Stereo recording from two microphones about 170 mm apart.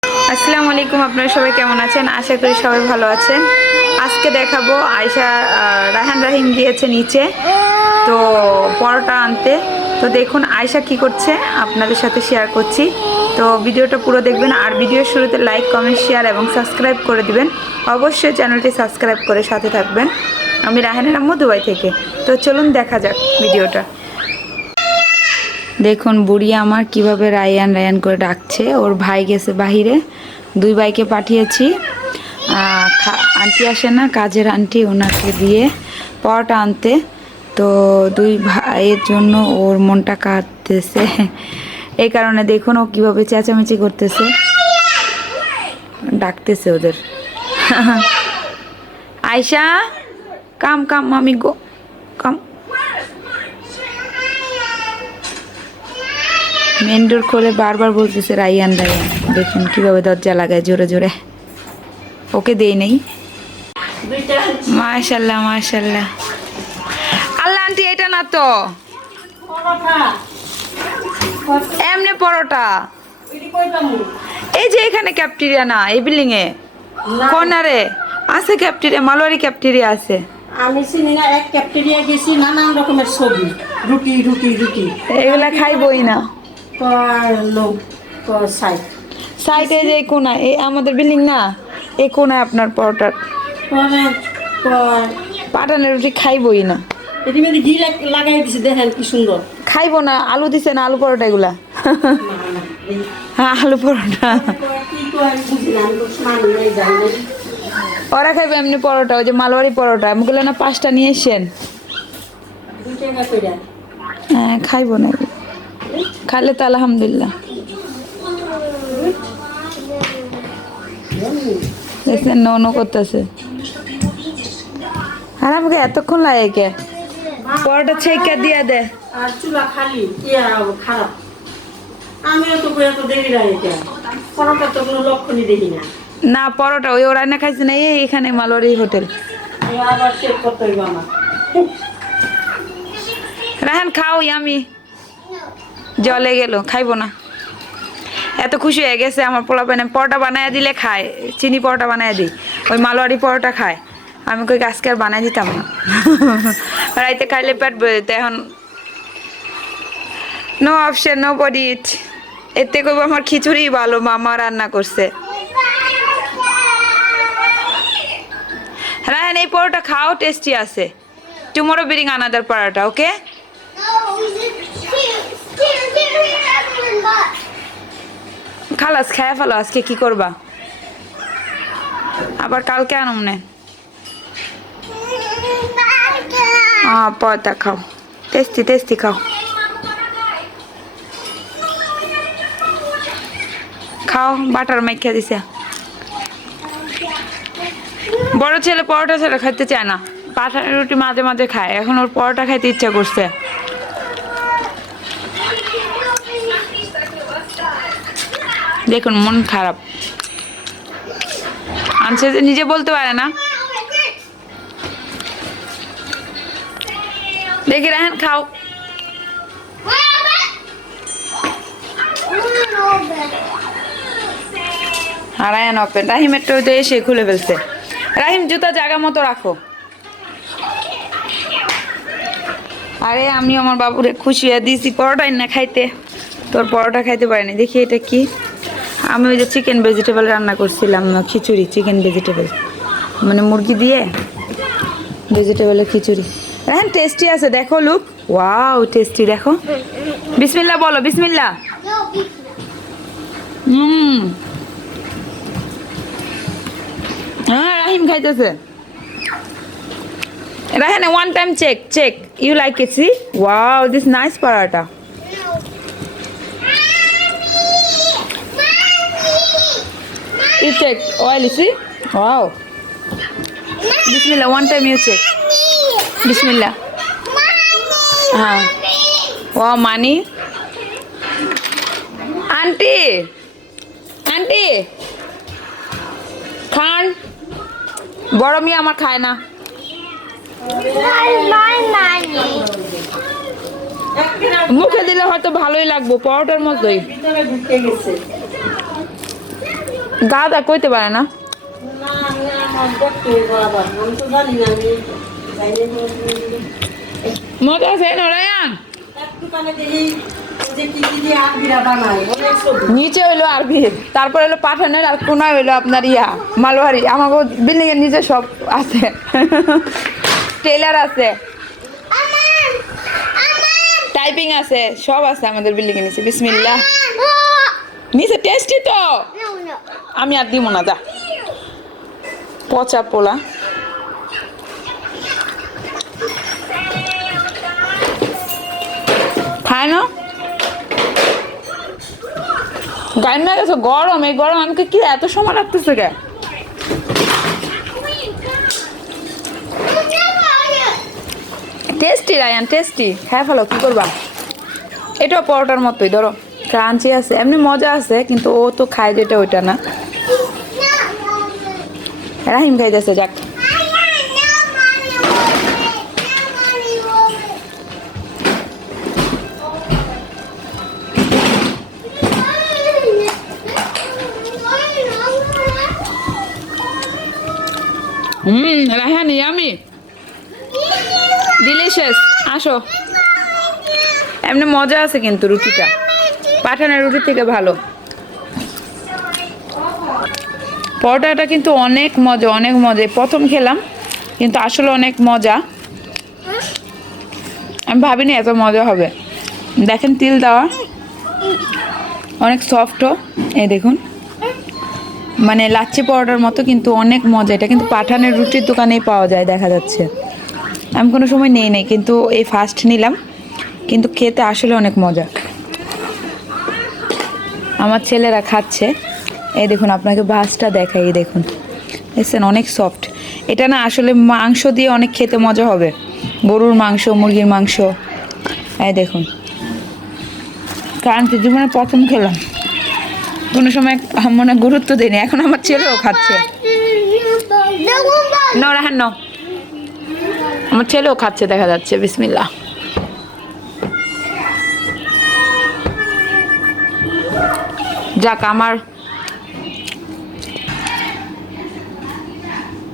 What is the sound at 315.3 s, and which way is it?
A man's voice, centre (ahead or behind).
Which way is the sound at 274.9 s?
55° right (ahead or behind).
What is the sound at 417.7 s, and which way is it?
Speech, 10° left (ahead or behind).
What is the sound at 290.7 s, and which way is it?
A child's voice, 10° right (ahead or behind).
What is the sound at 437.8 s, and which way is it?
A child's voice, 15° left (ahead or behind).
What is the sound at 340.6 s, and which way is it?
Tap, 45° right (ahead or behind).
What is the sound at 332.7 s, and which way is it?
A woman's voice, 30° left (ahead or behind).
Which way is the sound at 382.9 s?
85° right.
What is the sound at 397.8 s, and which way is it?
Speech, 5° left (ahead or behind).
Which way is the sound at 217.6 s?
10° left (ahead or behind).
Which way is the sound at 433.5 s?
5° right (ahead or behind).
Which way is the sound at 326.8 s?
20° right (ahead or behind).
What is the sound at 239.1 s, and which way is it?
Speech, 5° left (ahead or behind).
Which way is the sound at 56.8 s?
5° right (ahead or behind).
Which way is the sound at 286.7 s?
30° left (ahead or behind).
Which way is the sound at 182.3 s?
15° left (ahead or behind).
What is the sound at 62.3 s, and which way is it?
Speech, centre (ahead or behind).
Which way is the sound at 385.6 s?
80° right.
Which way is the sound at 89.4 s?
30° left (ahead or behind).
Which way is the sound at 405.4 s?
Centre (ahead or behind).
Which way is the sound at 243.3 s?
20° left (ahead or behind).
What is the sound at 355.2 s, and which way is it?
A woman's voice, 10° left (ahead or behind).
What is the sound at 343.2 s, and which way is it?
A woman's voice, 25° left (ahead or behind).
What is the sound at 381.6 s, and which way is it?
A child's voice, 30° left (ahead or behind).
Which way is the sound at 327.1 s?
Centre (ahead or behind).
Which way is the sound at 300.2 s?
10° left (ahead or behind).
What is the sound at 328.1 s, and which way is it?
A woman's voice, 35° left (ahead or behind).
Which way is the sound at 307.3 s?
40° left (ahead or behind).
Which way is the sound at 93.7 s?
30° left (ahead or behind).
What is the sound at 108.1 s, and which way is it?
Speech, 15° left (ahead or behind).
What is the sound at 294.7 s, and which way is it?
Speech, 30° left (ahead or behind).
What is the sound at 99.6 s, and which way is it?
Speech, 20° left (ahead or behind).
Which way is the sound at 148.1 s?
Centre (ahead or behind).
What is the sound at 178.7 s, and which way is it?
Speech, 10° left (ahead or behind).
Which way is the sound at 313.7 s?
10° left (ahead or behind).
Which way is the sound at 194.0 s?
Centre (ahead or behind).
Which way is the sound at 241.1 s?
35° left (ahead or behind).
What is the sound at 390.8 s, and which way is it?
Speech, centre (ahead or behind).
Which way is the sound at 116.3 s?
30° left (ahead or behind).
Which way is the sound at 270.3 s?
30° left (ahead or behind).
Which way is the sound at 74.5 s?
Centre (ahead or behind).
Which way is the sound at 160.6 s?
15° right (ahead or behind).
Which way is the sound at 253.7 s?
35° left (ahead or behind).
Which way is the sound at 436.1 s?
80° left.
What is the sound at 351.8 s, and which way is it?
Speech, 10° left (ahead or behind).